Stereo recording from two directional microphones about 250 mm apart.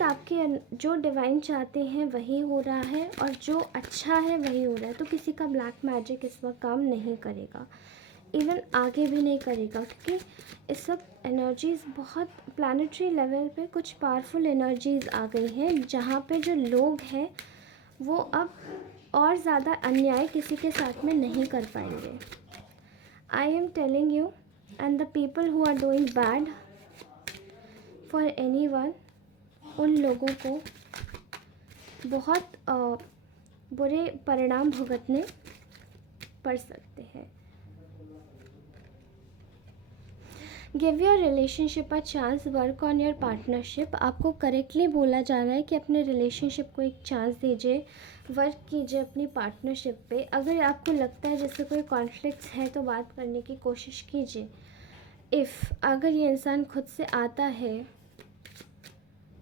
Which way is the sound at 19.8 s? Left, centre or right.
Right.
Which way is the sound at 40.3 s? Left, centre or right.
Right.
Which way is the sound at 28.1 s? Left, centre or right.
Right.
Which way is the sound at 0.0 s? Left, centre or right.
Right.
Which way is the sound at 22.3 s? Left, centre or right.
Right.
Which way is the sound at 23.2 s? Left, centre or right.
Right.